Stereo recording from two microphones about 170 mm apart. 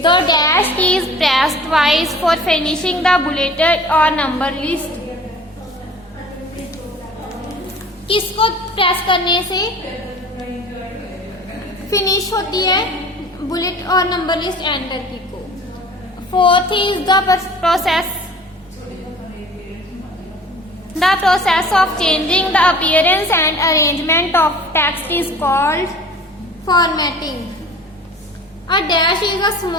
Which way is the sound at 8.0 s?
30° left (ahead or behind).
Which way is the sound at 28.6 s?
25° left (ahead or behind).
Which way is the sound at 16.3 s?
30° left (ahead or behind).